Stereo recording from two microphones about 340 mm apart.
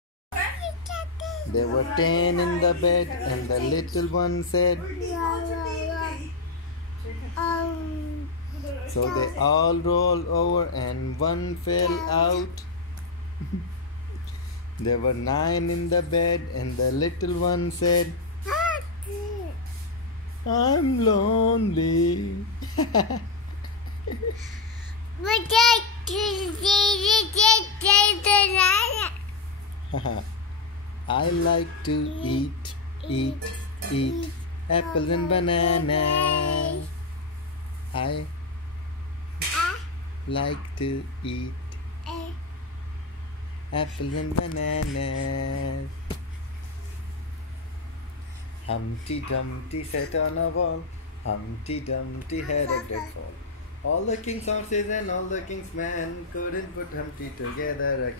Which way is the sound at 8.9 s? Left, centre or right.
Left.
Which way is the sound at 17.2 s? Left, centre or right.
Left.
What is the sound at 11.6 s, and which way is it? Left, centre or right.
Music, left.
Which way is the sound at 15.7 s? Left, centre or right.
Left.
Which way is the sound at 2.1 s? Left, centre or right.
Left.